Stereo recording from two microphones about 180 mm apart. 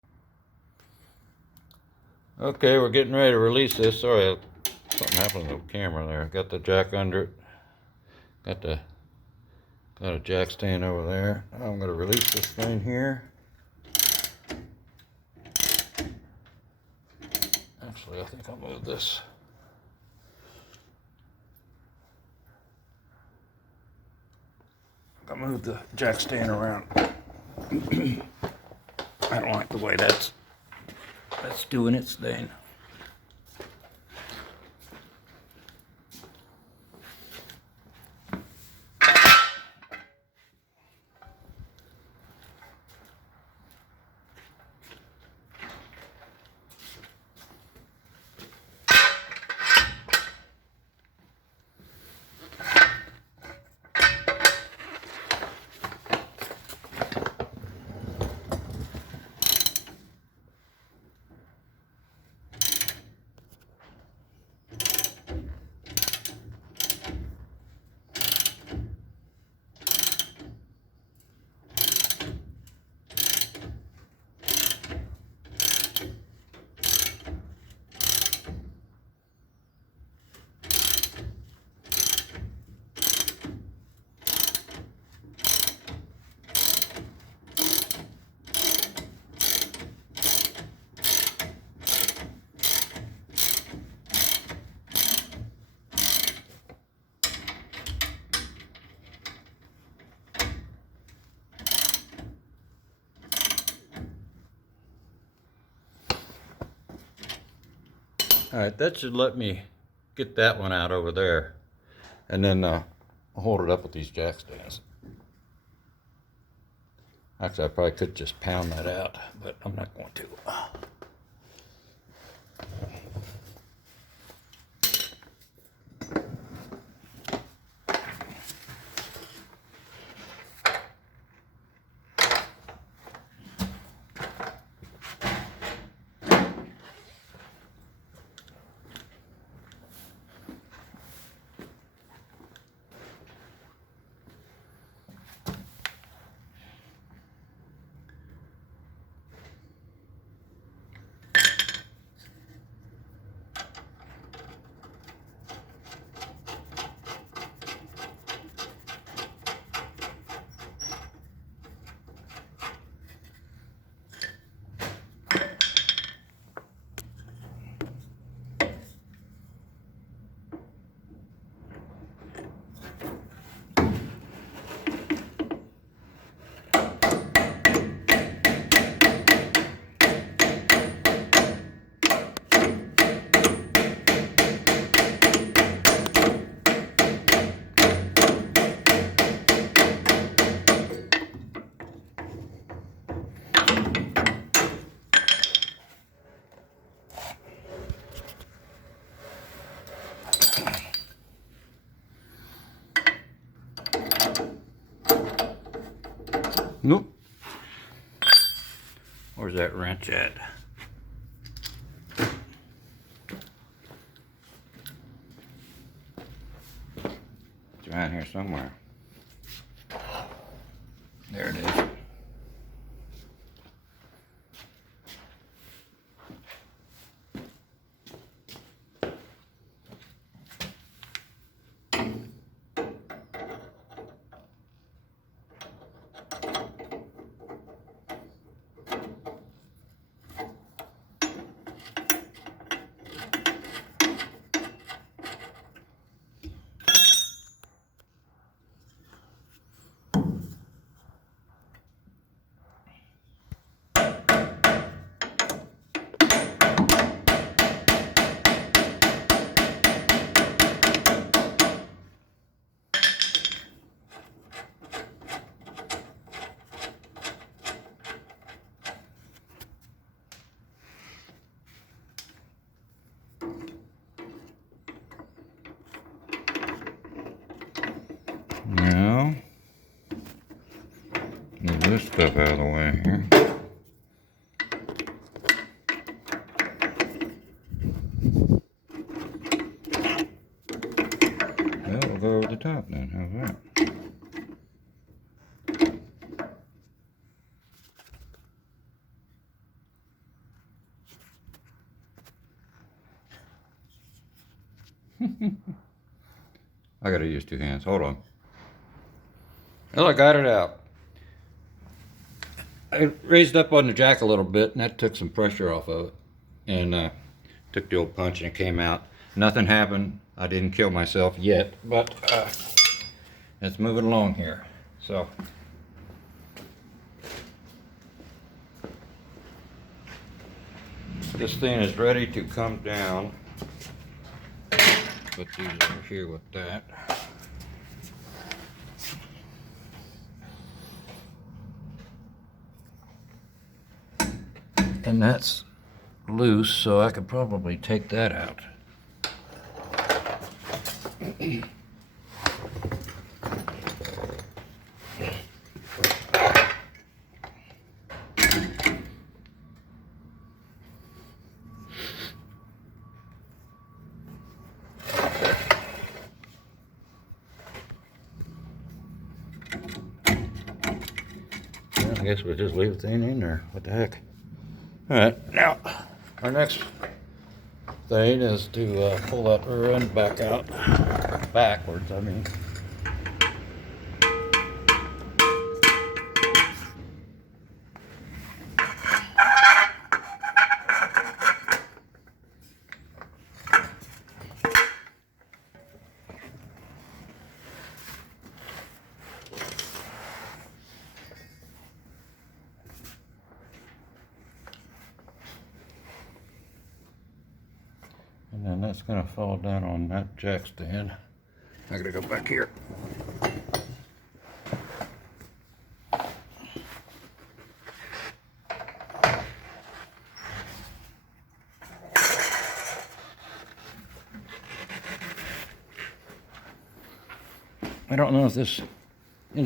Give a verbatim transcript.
Okay, we're getting ready to release this. Sorry, something happened to the camera there. Got the jack under it. Got the got a jack stand over there. Now I'm going to release this thing here. Actually, I think I'll move this. I'll move the jack stand around. I don't like the way that's that's doing its thing. All right, that should let me get that one out over there, and then uh, I'll hold it up with these jack stands. Actually, I probably could just pound that out, but I'm not going to. Nope. Where's that wrench at? It's around here somewhere. There it is. Now, move this stuff out of the way here. Well, we'll go over the top then. How's that? I gotta use two hands. Hold on. Well, I got it out. I raised up on the jack a little bit, and that took some pressure off of it. And uh, took the old punch, and it came out. Nothing happened. I didn't kill myself yet, but uh, it's moving along here. So, this thing is ready to come down. Put these over here with that. And that's loose, so I could probably take that out. I guess we'll just leave the thing in there. What the heck? Alright, now our next thing is to uh, pull that rear end back out, backwards, I mean. And then that's going to fall down on that jack stand. I got to go back here. I don't know if this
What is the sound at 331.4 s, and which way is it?
Speech, 10° right (ahead or behind).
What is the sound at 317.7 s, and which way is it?
Speech, 5° left (ahead or behind).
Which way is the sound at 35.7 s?
15° right (ahead or behind).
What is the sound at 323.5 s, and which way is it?
Speech, 15° right (ahead or behind).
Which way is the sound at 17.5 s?
25° left (ahead or behind).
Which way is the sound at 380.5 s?
Centre (ahead or behind).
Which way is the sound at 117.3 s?
20° left (ahead or behind).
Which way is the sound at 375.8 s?
5° right (ahead or behind).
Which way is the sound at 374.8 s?
15° left (ahead or behind).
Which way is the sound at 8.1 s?
Centre (ahead or behind).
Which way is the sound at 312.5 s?
25° right (ahead or behind).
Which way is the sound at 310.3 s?
Centre (ahead or behind).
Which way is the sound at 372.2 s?
5° left (ahead or behind).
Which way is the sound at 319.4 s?
10° right (ahead or behind).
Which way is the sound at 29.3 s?
15° left (ahead or behind).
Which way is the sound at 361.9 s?
5° left (ahead or behind).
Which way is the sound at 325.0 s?
5° right (ahead or behind).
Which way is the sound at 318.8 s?
15° left (ahead or behind).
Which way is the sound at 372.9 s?
20° left (ahead or behind).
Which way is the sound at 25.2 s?
15° left (ahead or behind).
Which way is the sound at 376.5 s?
20° right (ahead or behind).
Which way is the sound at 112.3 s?
15° left (ahead or behind).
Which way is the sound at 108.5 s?
20° left (ahead or behind).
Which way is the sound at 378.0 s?
15° right (ahead or behind).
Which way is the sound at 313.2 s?
30° right (ahead or behind).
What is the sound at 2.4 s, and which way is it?
Speech, 10° left (ahead or behind).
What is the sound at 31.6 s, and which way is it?
Speech, 10° left (ahead or behind).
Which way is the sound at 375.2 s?
5° left (ahead or behind).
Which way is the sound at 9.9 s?
5° left (ahead or behind).